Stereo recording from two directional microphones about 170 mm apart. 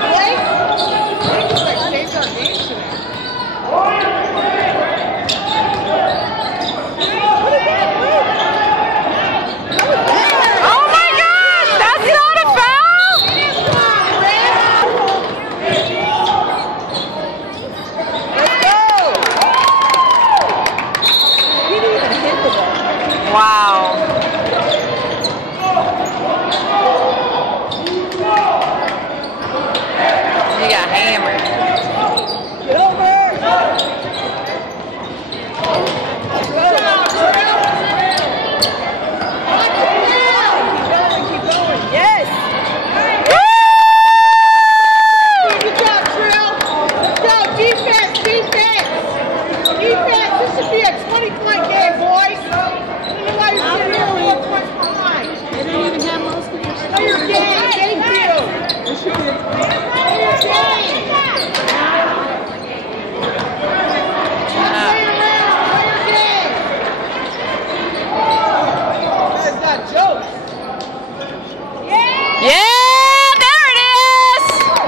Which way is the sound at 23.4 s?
10° right (ahead or behind).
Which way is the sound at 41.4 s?
50° right (ahead or behind).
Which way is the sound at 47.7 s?
50° right (ahead or behind).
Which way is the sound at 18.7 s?
55° right (ahead or behind).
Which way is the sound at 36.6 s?
35° right (ahead or behind).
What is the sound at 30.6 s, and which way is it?
Basketball bounce, 10° right (ahead or behind).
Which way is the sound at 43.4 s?
Centre (ahead or behind).